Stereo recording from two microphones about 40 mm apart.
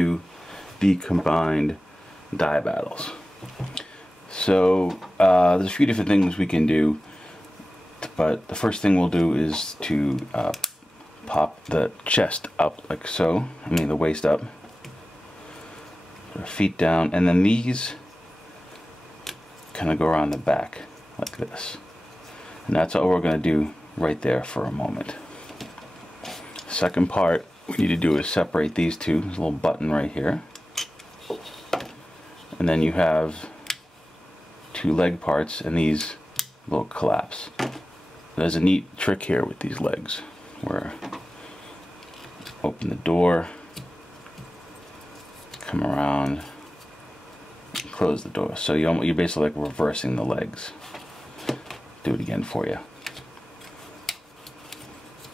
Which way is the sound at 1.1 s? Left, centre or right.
Centre.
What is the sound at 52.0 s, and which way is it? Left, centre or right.
Speech, centre.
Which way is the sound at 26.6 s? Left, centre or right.
Left.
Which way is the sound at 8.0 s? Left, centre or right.
Left.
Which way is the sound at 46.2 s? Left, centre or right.
Centre.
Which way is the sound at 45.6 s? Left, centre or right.
Left.